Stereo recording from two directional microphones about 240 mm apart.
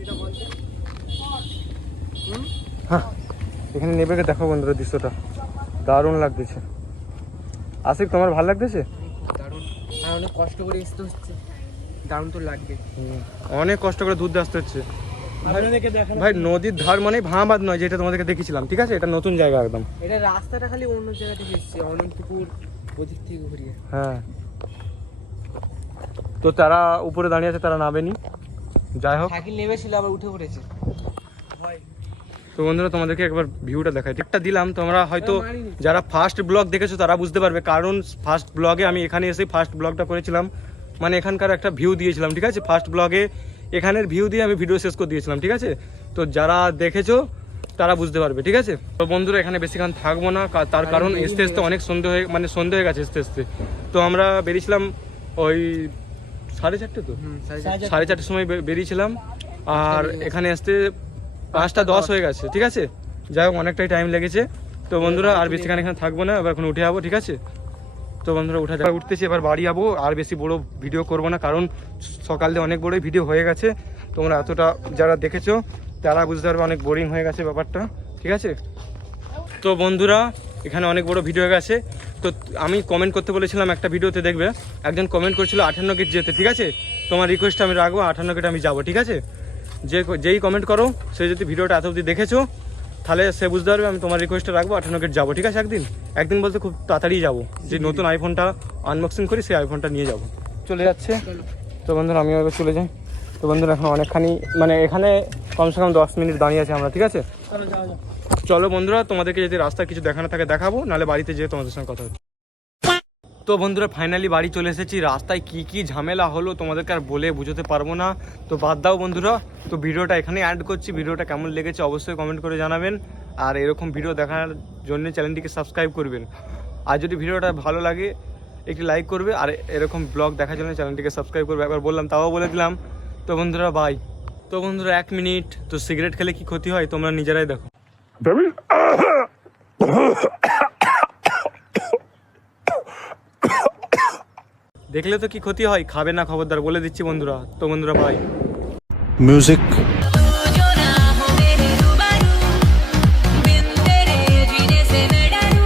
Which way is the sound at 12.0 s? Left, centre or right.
Centre.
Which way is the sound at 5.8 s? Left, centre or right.
Centre.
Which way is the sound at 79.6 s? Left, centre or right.
Centre.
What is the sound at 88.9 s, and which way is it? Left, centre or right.
A man's voice, centre.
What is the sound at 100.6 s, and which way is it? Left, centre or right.
A man's voice, centre.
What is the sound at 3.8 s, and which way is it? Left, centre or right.
Speech, centre.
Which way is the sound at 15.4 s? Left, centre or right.
Left.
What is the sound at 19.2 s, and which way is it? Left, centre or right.
Speech, right.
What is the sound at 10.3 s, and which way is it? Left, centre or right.
Speech, left.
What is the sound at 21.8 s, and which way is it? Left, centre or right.
Speech, left.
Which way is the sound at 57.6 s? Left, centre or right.
Right.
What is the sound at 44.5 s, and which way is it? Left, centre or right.
Speech, centre.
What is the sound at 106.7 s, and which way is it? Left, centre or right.
Speech, centre.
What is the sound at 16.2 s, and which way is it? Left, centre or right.
Speech, centre.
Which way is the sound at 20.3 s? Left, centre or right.
Left.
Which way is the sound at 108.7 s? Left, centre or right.
Centre.